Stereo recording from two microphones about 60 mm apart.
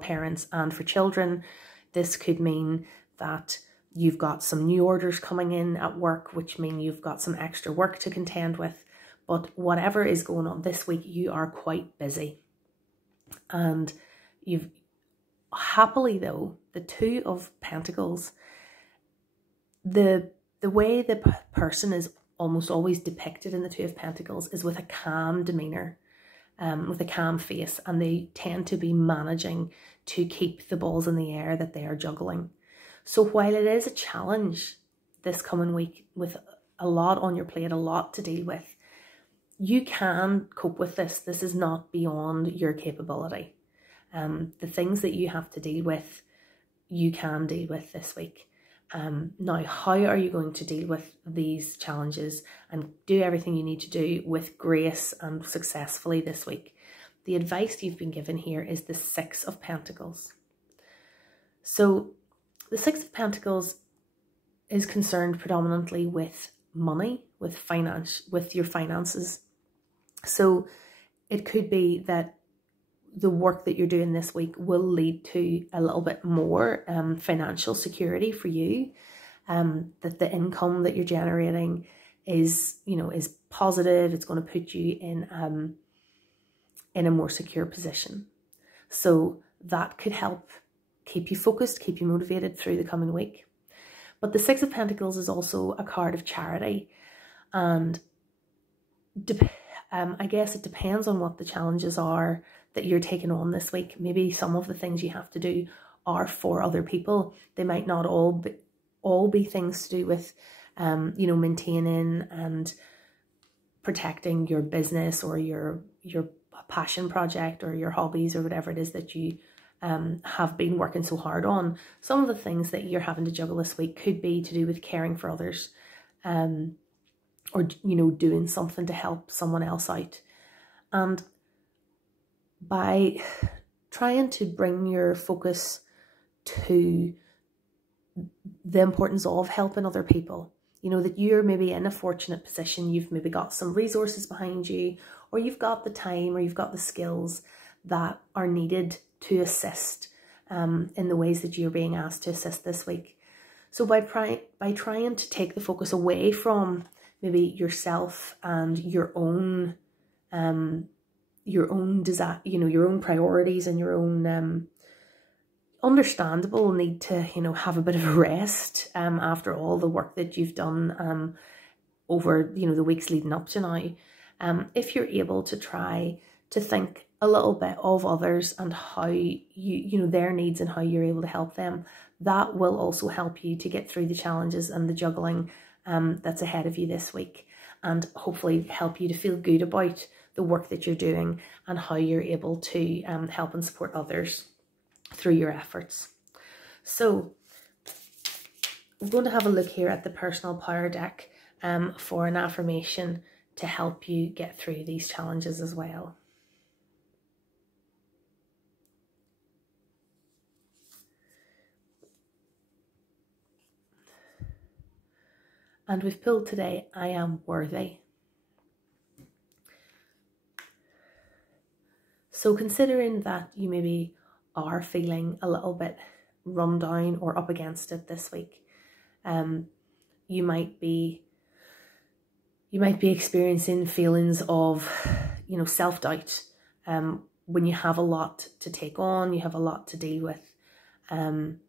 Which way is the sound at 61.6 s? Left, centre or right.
Centre.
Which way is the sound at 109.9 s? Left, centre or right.
Right.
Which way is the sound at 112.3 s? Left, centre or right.
Right.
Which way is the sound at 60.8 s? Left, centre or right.
Right.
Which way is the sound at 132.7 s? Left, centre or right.
Right.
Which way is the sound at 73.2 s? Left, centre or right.
Right.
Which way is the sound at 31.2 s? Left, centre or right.
Right.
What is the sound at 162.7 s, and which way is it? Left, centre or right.
Speech, right.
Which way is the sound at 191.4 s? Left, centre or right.
Right.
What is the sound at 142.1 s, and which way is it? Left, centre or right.
Speech, right.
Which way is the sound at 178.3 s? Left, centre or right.
Right.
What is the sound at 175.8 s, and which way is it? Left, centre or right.
Speech, right.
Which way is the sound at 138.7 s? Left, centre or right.
Right.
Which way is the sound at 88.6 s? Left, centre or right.
Right.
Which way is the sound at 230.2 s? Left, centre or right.
Right.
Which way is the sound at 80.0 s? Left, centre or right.
Right.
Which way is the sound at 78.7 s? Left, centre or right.
Right.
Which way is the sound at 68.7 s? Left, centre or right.
Right.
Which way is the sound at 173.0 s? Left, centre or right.
Right.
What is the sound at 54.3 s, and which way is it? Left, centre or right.
Speech, right.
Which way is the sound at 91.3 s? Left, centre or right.
Right.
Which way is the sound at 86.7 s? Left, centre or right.
Right.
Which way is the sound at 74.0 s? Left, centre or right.
Right.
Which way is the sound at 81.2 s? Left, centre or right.
Right.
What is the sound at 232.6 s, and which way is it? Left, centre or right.
Speech, right.